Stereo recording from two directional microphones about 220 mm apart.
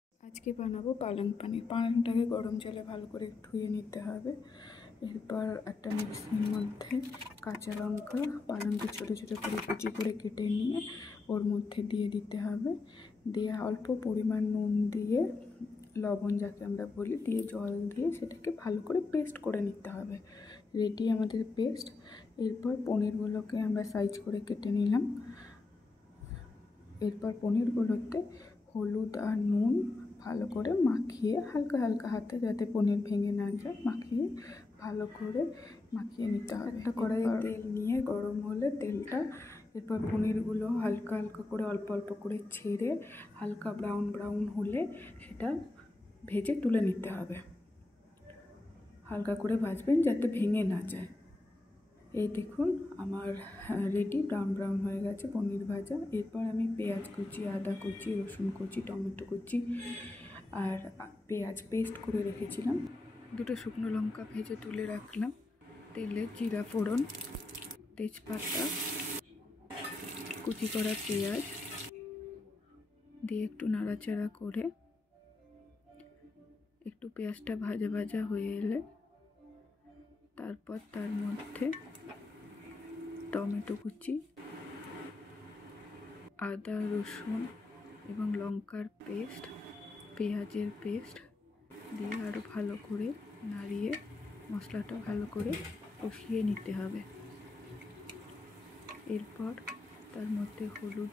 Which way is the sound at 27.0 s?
15° left (ahead or behind).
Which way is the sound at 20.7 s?
20° left (ahead or behind).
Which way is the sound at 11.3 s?
5° left (ahead or behind).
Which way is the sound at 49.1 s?
10° left (ahead or behind).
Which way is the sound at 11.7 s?
20° left (ahead or behind).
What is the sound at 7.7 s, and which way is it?
Speech, 10° left (ahead or behind).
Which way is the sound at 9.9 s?
20° left (ahead or behind).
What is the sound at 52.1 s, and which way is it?
A woman's voice, 10° left (ahead or behind).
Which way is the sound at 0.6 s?
30° left (ahead or behind).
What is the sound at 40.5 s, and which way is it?
A man's voice, 10° left (ahead or behind).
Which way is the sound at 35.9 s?
15° left (ahead or behind).